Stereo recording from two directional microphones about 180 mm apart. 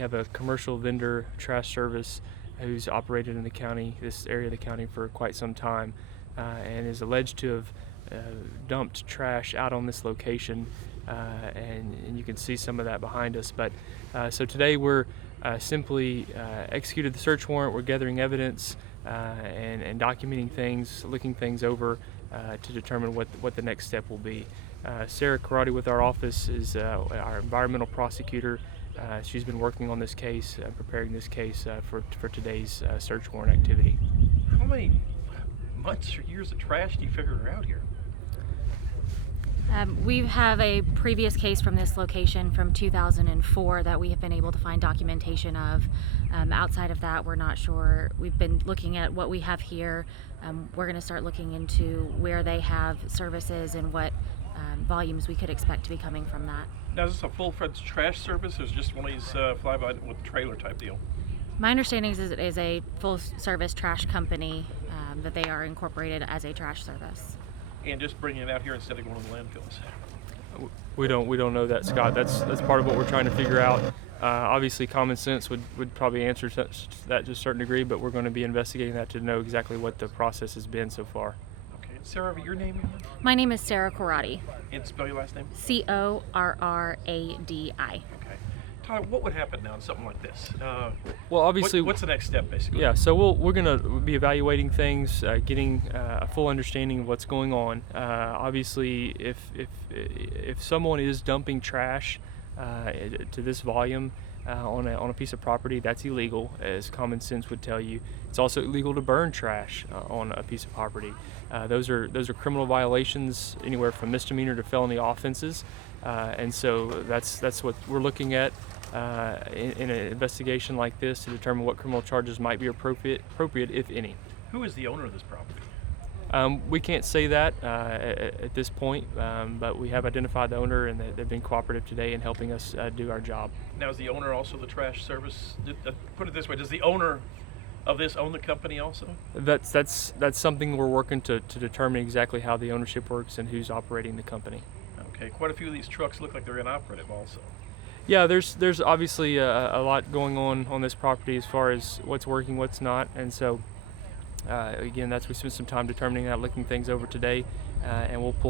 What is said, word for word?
We have a commercial vendor trash service who's operated in the county, this area of the county, for quite some time, uh, and is alleged to have uh, dumped trash out on this location, uh, and, and you can see some of that behind us. But uh, so today we're uh, simply uh, executed the search warrant. We're gathering evidence uh, and, and documenting things, looking things over uh, to determine what what the next step will be. Uh, Sarah Karate with our office is uh, our environmental prosecutor. Uh, she's been working on this case, uh, preparing this case uh, for for today's uh, search warrant activity. How many months or years of trash do you figure are out here? Um, we have a previous case from this location from two thousand four that we have been able to find documentation of. Um, outside of that, we're not sure. We've been looking at what we have here. Um, we're going to start looking into where they have services and what um, volumes we could expect to be coming from that. Now, is this a full-fledged trash service, or is it just one of these uh, fly-by with trailer type deal? My understanding is it is a full-service trash company, um, that they are incorporated as a trash service. And just bringing it out here instead of going to the landfills? We don't we don't know that, Scott. That's that's part of what we're trying to figure out. Uh, obviously, common sense would, would probably answer that to a certain degree, but we're going to be investigating that to know exactly what the process has been so far. Okay. Sarah, your name again? My name is Sarah Karati. And spell your last name? C O R R A D I. Okay. Tyler, what would happen now in something like this? Uh, well, obviously, what, what's the next step, basically? Yeah, so we'll, we're going to be evaluating things, uh, getting uh, a full understanding of what's going on. Uh, obviously, if if if someone is dumping trash uh, to this volume uh, on a on a piece of property, that's illegal, as common sense would tell you. It's also illegal to burn trash uh, on a piece of property. Uh, those are those are criminal violations, anywhere from misdemeanor to felony offenses, uh, and so that's that's what we're looking at uh, in, in an investigation like this, to determine what criminal charges might be appropriate, appropriate if any. Who is the owner of this property? Um, we can't say that uh, at, at this point, um, but we have identified the owner, and they've been cooperative today in helping us uh, do our job. Now, is the owner also the trash service? Put it this way: does the owner of this own the company also? That's that's that's something we're working to, to determine exactly how the ownership works and who's operating the company. Okay, quite a few of these trucks look like they're inoperative also. Yeah, there's there's obviously a, a lot going on on this property as far as what's working, what's not, and so uh, again, that's we spent some time determining that, looking things over today, uh, and we'll pull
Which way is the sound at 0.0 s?
70° left (ahead or behind).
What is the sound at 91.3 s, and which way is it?
Speech, 40° left (ahead or behind).